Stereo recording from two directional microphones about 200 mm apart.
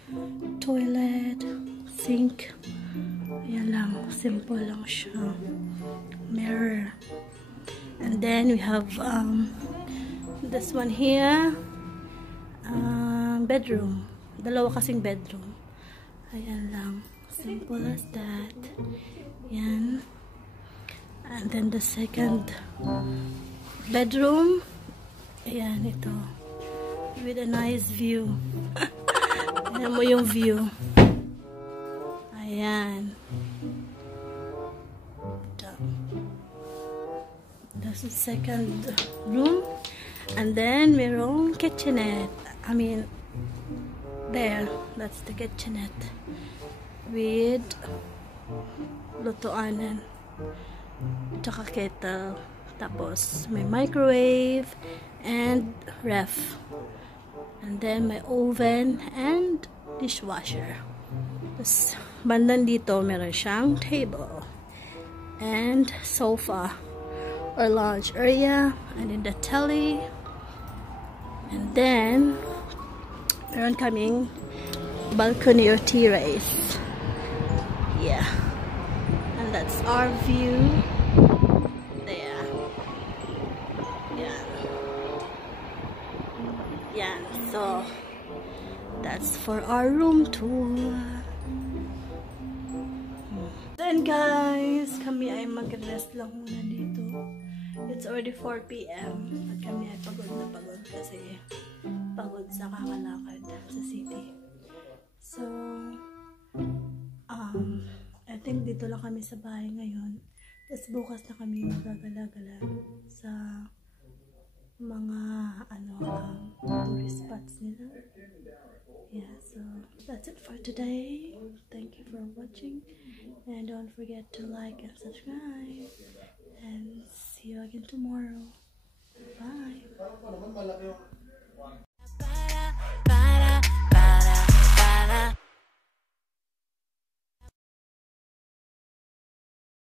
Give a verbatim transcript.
toilet, sink. Ayan lang, simple lang siya. Mirror. And then we have um, this one here. Uh, bedroom. Dalawa kasing bedroom. Ayan lang. Simple as that. Ayan. And then the second bedroom. Ayan, ito. With a nice view. Ayan mo yung view. Ayan. That's the second room. And then merong kitchenette. I mean, there. That's the kitchenette. With lutoanan. Tsaka kettle. Tapos may microwave and ref. And then may oven and dishwasher. Tapos bandan dito meron siyang table and sofa or lounge area, and in the telly. And then meron kaming balcony or terrace. Yeah. And that's our view. There. Yeah. Yeah. So that's for our room tour. Then guys, kami ay mag-rest lang muna dito. It's already four p m At kami ay pagod na pagod kasi pagod sa kakalakad sa city. So, um, I think dito lang kami sa bahay ngayon. Tapos bukas na kami magagala-gala sa mga ano, um, tourist spots nila. Yeah, so that's it for today. Thank you for watching. And don't forget to like and subscribe. And see you again tomorrow. Bye.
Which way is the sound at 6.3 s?
Centre (ahead or behind).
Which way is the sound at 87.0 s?
5° left (ahead or behind).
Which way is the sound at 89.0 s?
Centre (ahead or behind).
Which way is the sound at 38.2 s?
Centre (ahead or behind).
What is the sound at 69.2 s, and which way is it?
A woman's voice, centre (ahead or behind).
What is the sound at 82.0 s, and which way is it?
Music, centre (ahead or behind).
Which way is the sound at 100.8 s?
Centre (ahead or behind).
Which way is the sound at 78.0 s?
5° left (ahead or behind).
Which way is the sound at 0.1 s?
5° right (ahead or behind).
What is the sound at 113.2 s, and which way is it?
Speech, 5° left (ahead or behind).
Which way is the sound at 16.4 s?
10° right (ahead or behind).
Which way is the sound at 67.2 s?
15° left (ahead or behind).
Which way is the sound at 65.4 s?
5° left (ahead or behind).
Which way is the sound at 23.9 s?
Centre (ahead or behind).